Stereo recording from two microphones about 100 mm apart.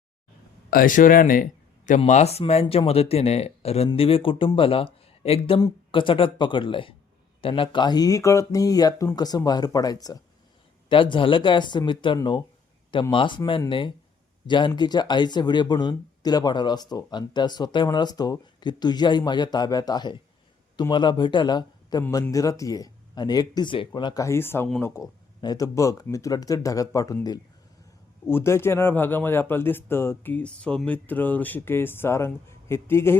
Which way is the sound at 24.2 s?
25° left (ahead or behind).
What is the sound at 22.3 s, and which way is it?
Speech, 35° left (ahead or behind).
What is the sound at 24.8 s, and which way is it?
Speech, 35° left (ahead or behind).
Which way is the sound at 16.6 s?
45° left (ahead or behind).